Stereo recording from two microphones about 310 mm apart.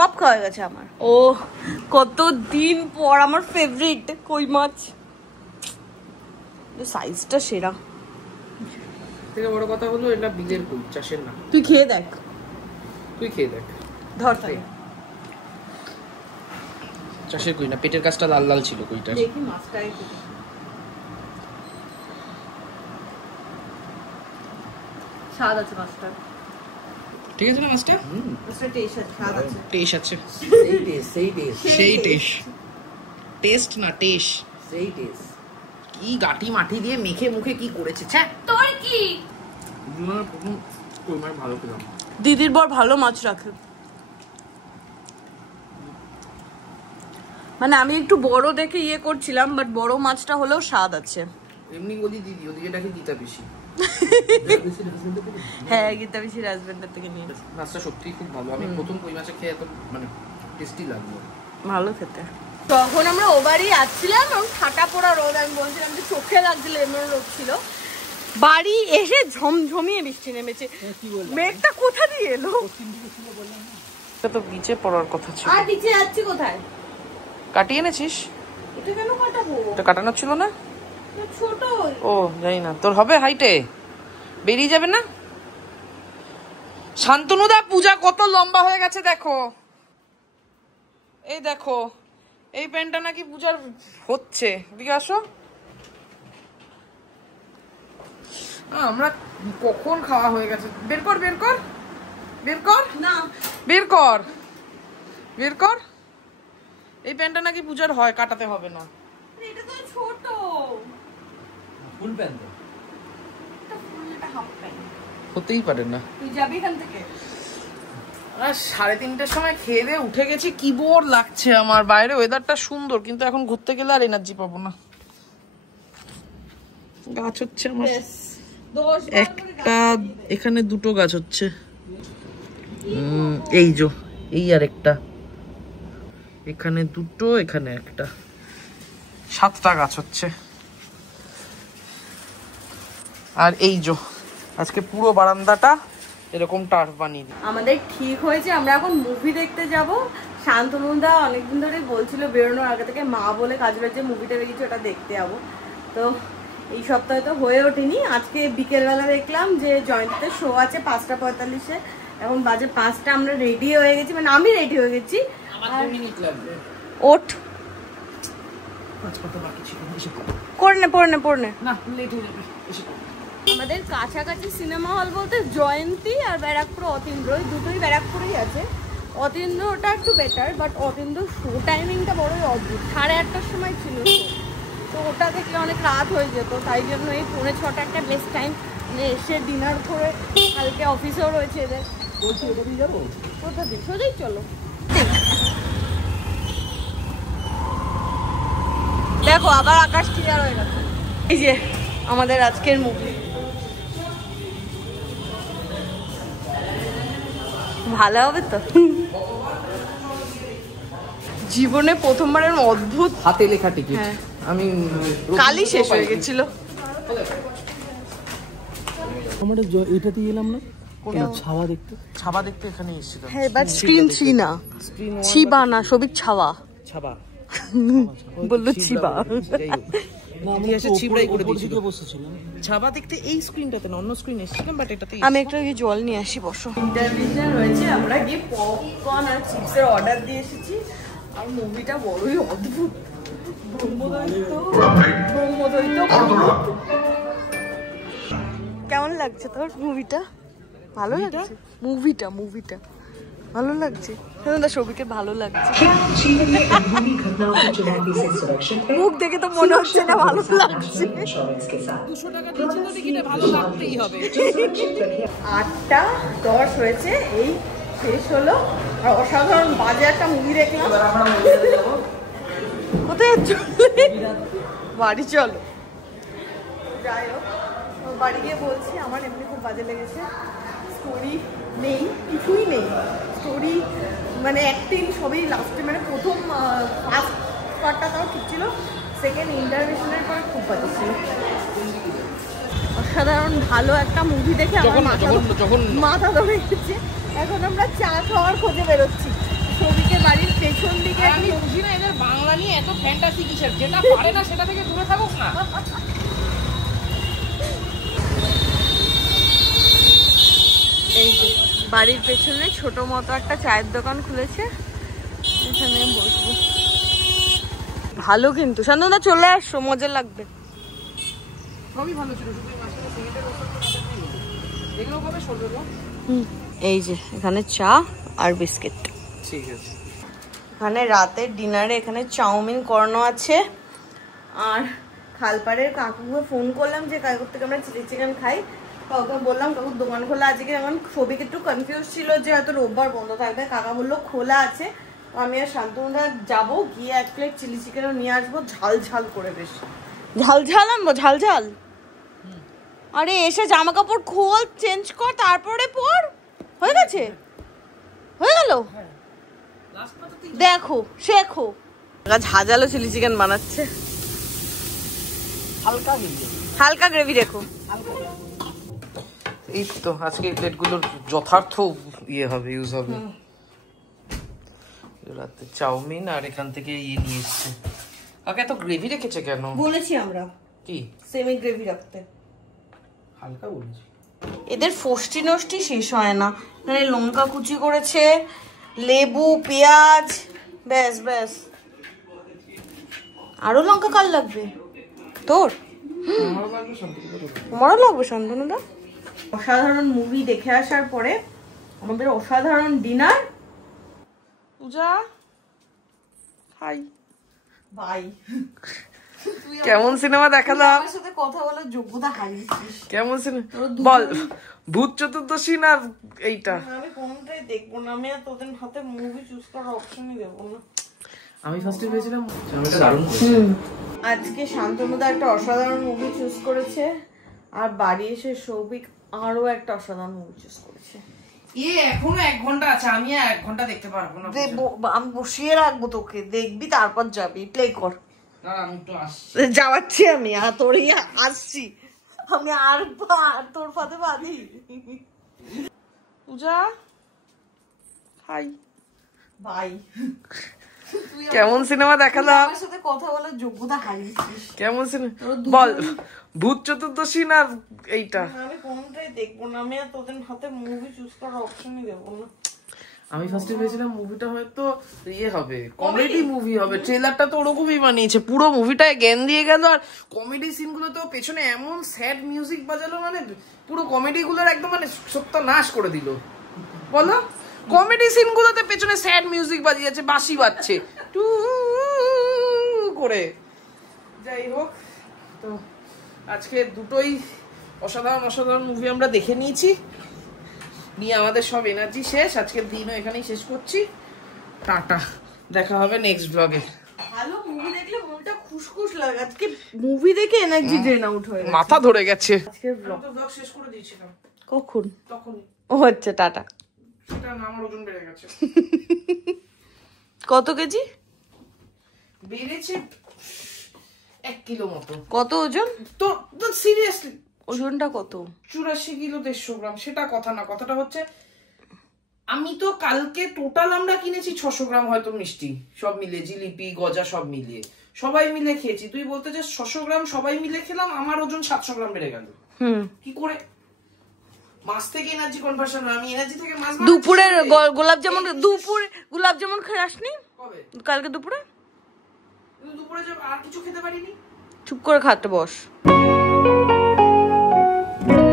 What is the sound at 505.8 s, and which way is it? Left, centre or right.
Speech, centre.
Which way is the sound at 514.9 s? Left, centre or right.
Centre.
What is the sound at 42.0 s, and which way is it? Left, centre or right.
A man's voice, centre.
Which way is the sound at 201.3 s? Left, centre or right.
Centre.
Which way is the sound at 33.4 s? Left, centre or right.
Right.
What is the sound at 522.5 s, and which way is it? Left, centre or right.
Speech, centre.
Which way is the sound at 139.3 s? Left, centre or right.
Centre.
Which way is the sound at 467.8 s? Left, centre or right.
Left.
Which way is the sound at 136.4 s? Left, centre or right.
Centre.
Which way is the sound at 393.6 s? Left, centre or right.
Centre.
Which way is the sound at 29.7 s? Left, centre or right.
Right.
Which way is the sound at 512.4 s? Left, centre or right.
Centre.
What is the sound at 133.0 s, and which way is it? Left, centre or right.
Speech, centre.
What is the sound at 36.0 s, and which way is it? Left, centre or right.
A man's voice, right.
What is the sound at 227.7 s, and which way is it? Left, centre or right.
Speech, centre.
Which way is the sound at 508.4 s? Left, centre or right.
Centre.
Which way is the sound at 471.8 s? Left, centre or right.
Centre.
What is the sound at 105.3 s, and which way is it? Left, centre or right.
Speech, centre.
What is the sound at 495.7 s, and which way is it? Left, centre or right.
Speech, centre.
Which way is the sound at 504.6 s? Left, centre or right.
Centre.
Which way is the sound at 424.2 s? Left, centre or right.
Centre.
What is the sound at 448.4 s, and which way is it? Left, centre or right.
Speech, centre.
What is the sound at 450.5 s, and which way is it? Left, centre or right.
A woman's voice, centre.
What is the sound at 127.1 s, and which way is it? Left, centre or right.
Speech, centre.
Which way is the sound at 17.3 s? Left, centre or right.
Centre.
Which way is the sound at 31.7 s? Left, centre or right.
Right.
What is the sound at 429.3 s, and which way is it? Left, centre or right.
Speech, centre.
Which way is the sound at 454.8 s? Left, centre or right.
Centre.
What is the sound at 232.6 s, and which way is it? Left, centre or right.
Speech, left.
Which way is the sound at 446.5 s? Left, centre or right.
Centre.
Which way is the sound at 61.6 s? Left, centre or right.
Centre.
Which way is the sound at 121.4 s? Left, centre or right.
Left.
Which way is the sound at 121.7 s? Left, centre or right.
Centre.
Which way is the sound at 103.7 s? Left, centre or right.
Centre.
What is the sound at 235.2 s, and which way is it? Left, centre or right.
Speech, centre.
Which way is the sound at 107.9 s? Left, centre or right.
Left.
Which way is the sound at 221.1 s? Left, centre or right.
Centre.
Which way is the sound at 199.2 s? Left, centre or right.
Centre.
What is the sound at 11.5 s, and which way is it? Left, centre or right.
Speech, centre.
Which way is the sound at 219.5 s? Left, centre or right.
Right.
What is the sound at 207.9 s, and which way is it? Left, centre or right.
Speech, centre.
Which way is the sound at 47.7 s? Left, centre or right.
Centre.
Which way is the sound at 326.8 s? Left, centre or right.
Centre.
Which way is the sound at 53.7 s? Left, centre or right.
Centre.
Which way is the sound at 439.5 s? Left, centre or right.
Centre.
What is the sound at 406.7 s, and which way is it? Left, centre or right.
Speech, centre.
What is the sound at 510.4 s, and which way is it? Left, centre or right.
Speech, centre.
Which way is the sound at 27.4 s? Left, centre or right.
Right.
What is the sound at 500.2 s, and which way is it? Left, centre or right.
Speech, centre.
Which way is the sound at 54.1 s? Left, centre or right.
Centre.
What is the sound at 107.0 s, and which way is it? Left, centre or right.
Speech, centre.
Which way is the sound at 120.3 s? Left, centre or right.
Centre.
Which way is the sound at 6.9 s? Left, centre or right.
Centre.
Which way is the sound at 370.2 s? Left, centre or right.
Centre.